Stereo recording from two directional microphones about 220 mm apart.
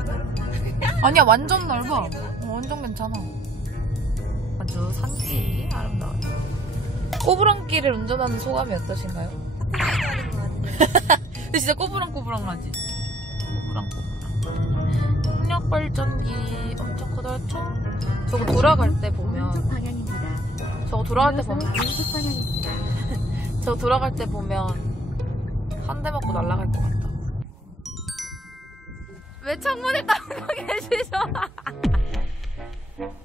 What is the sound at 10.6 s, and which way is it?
Music, 35° right (ahead or behind).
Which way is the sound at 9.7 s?
Centre (ahead or behind).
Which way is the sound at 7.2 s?
25° right (ahead or behind).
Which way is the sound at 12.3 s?
5° right (ahead or behind).